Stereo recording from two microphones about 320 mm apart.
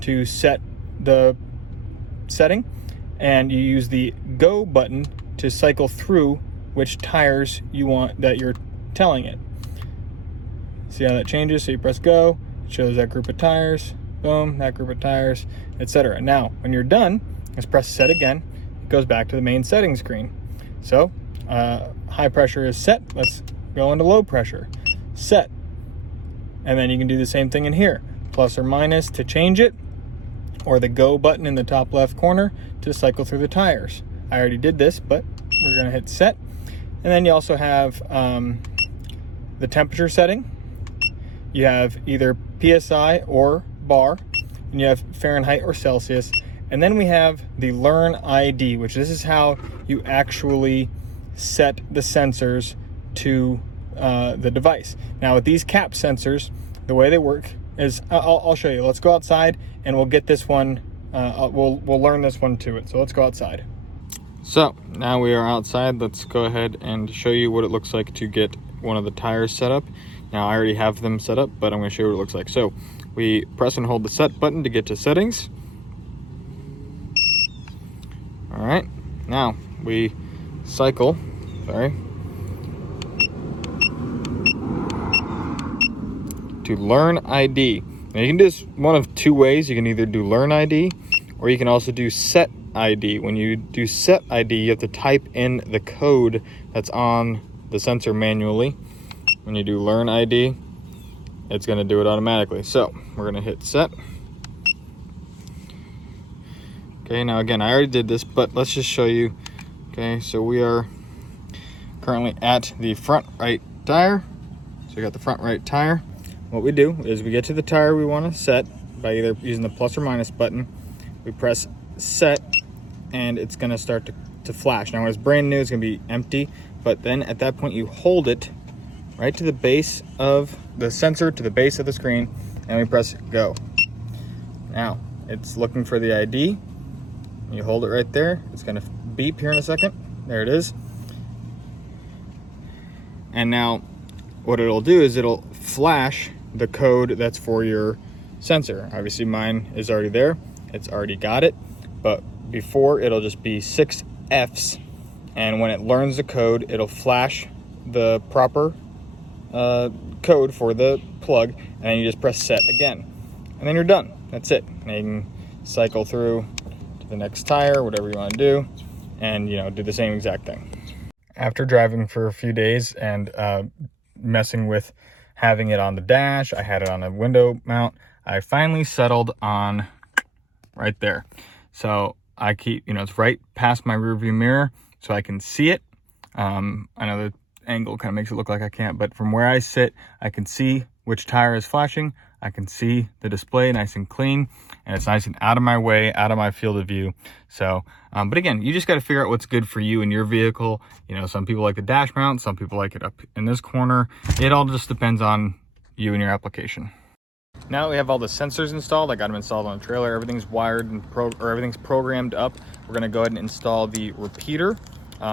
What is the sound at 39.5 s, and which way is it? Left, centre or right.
Speech, right.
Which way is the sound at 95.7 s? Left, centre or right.
Centre.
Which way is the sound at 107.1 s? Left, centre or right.
Centre.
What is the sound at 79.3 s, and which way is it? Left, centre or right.
Speech, centre.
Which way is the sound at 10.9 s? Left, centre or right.
Right.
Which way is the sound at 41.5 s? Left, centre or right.
Right.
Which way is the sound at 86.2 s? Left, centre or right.
Centre.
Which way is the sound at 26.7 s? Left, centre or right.
Right.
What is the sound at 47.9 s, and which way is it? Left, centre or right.
Speech, right.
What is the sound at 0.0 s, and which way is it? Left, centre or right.
Speech, right.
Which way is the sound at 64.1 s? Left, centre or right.
Centre.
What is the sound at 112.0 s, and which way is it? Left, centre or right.
Speech, centre.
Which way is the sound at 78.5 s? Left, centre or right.
Centre.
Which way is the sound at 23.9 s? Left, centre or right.
Right.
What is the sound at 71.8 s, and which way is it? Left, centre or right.
Speech, centre.